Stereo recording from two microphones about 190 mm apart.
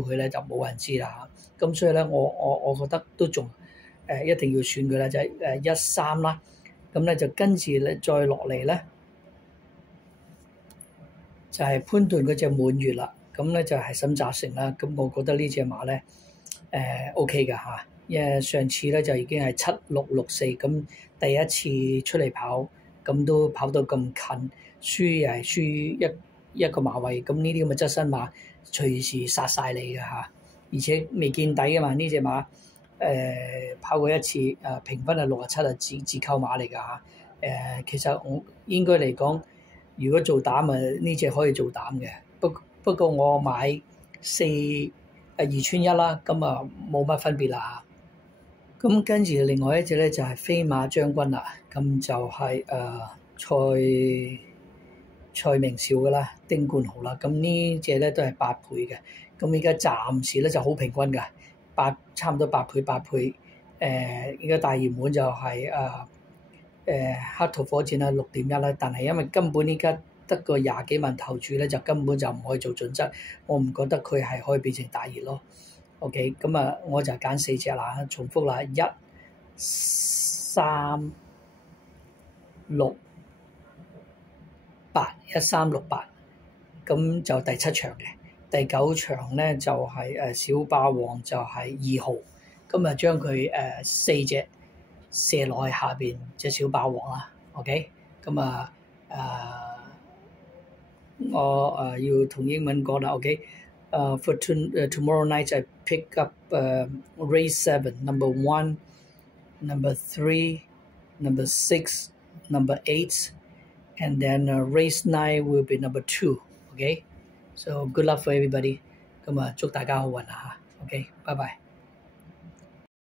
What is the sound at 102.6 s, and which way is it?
Speech, 10° left (ahead or behind).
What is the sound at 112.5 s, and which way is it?
Speech, 15° left (ahead or behind).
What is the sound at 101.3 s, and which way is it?
Speech, 10° left (ahead or behind).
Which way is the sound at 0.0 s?
Centre (ahead or behind).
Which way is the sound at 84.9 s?
15° left (ahead or behind).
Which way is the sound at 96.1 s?
10° left (ahead or behind).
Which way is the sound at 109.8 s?
15° left (ahead or behind).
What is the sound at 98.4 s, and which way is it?
Speech, 30° right (ahead or behind).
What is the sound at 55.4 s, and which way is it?
Speech, 15° left (ahead or behind).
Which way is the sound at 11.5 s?
15° left (ahead or behind).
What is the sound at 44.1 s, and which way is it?
Speech, 20° left (ahead or behind).